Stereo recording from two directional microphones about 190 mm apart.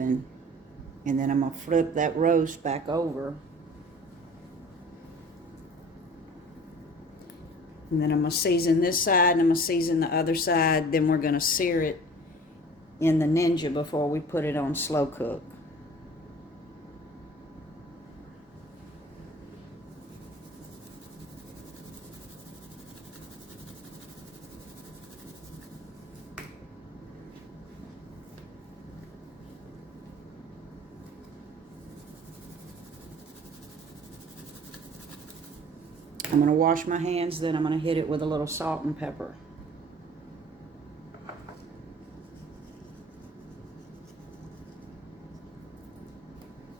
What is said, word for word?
And then I'm going to flip that rose back over. And then I'm going to season this side and I'm going to season the other side. Then we're going to sear it in the Ninja before we put it on slow cook. I'm going to wash my hands, then I'm going to hit it with a little salt and pepper.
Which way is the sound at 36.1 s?
45° right (ahead or behind).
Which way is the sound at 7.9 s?
60° left (ahead or behind).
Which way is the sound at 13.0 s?
15° left (ahead or behind).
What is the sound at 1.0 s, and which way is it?
Speech, 40° right (ahead or behind).